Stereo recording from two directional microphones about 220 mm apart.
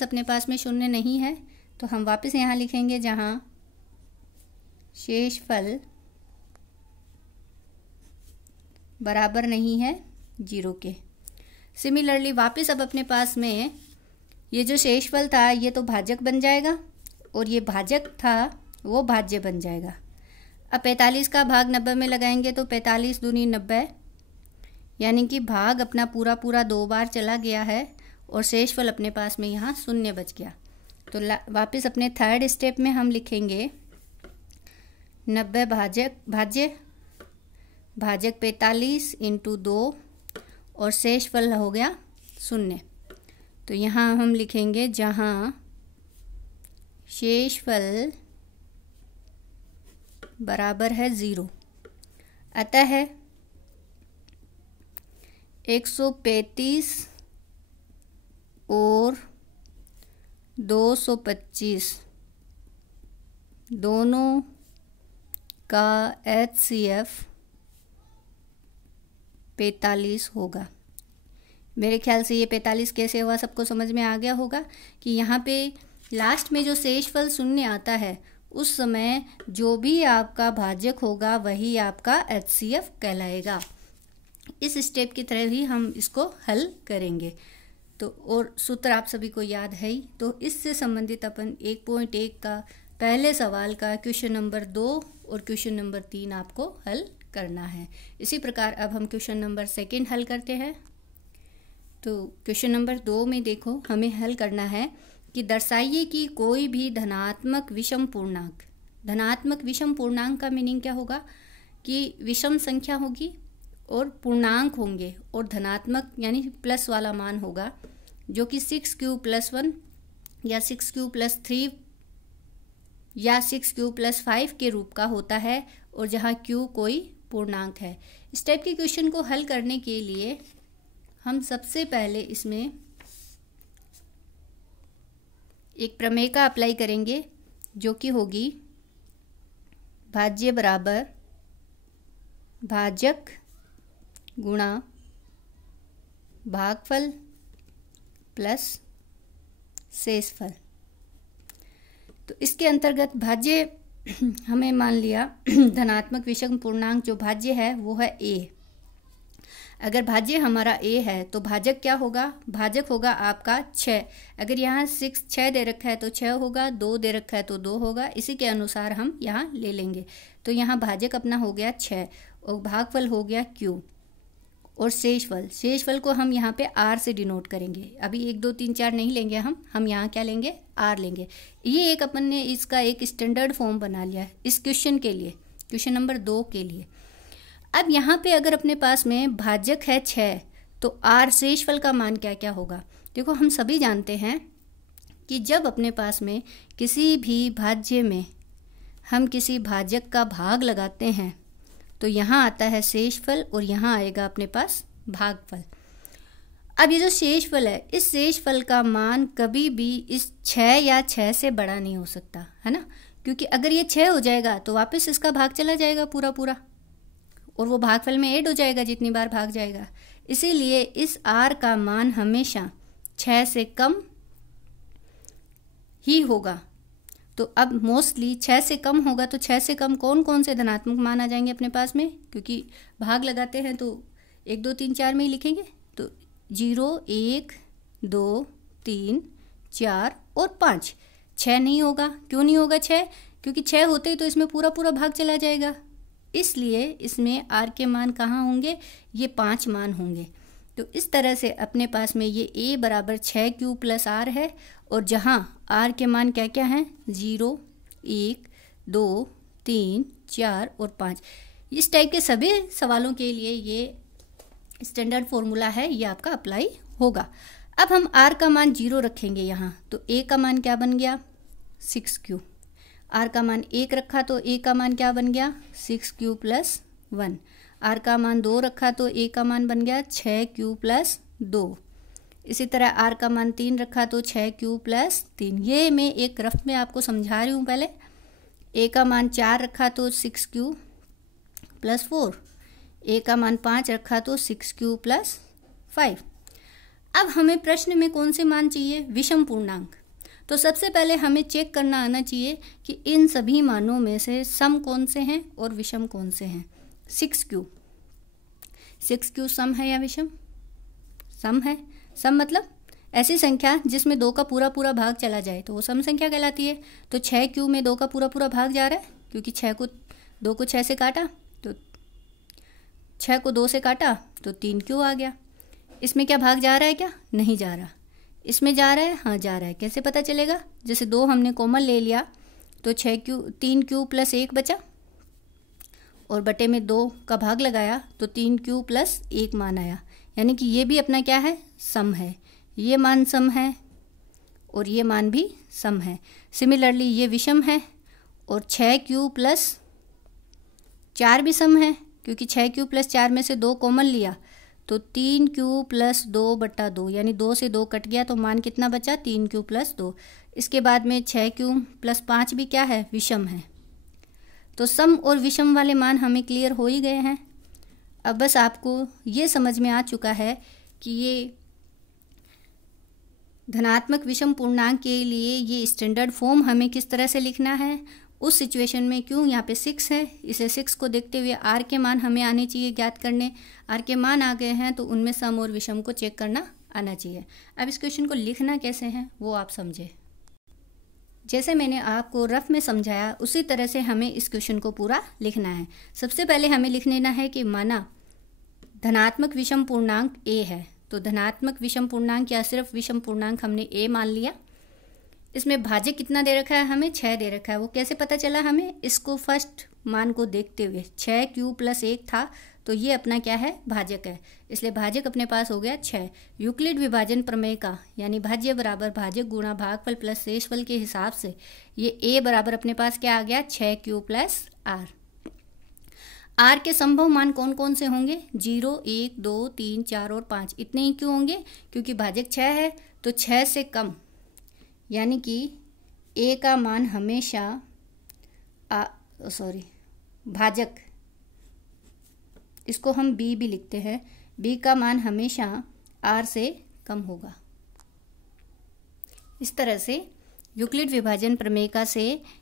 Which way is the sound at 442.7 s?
40° left (ahead or behind).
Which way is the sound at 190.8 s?
50° left (ahead or behind).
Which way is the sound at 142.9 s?
45° left (ahead or behind).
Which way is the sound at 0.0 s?
45° left (ahead or behind).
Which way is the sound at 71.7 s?
45° left (ahead or behind).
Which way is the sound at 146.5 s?
45° left (ahead or behind).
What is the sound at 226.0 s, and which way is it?
A woman's voice, 50° left (ahead or behind).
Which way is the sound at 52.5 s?
45° left (ahead or behind).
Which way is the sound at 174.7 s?
45° left (ahead or behind).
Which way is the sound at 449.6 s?
45° left (ahead or behind).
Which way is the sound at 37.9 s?
45° left (ahead or behind).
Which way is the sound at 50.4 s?
50° left (ahead or behind).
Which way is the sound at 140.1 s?
45° left (ahead or behind).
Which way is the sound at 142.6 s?
45° left (ahead or behind).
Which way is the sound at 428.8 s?
45° left (ahead or behind).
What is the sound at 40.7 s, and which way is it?
A woman's voice, 45° left (ahead or behind).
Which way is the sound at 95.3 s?
45° left (ahead or behind).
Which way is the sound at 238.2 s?
50° left (ahead or behind).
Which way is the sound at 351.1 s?
50° left (ahead or behind).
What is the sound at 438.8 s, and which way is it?
A woman's voice, 40° left (ahead or behind).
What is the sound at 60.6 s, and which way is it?
Speech, 45° left (ahead or behind).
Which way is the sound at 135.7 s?
50° left (ahead or behind).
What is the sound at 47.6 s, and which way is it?
Speech, 45° left (ahead or behind).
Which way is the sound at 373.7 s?
50° left (ahead or behind).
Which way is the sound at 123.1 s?
50° left (ahead or behind).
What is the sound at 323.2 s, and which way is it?
A woman's voice, 45° left (ahead or behind).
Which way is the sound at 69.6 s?
50° left (ahead or behind).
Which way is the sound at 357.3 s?
50° left (ahead or behind).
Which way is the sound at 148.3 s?
40° left (ahead or behind).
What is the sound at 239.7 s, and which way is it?
Speech, 50° left (ahead or behind).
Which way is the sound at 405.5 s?
50° left (ahead or behind).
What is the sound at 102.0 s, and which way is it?
Speech, 45° left (ahead or behind).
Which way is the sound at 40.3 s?
50° left (ahead or behind).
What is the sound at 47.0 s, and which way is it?
A woman's voice, 50° left (ahead or behind).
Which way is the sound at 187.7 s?
50° left (ahead or behind).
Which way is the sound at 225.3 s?
50° left (ahead or behind).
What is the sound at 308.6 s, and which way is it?
A woman's voice, 50° left (ahead or behind).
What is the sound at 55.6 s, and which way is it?
Speech, 45° left (ahead or behind).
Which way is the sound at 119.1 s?
45° left (ahead or behind).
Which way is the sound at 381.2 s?
50° left (ahead or behind).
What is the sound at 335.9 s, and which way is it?
Speech, 45° left (ahead or behind).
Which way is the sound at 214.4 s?
50° left (ahead or behind).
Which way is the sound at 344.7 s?
50° left (ahead or behind).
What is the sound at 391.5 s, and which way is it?
A woman's voice, 45° left (ahead or behind).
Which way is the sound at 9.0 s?
40° left (ahead or behind).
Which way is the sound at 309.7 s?
45° left (ahead or behind).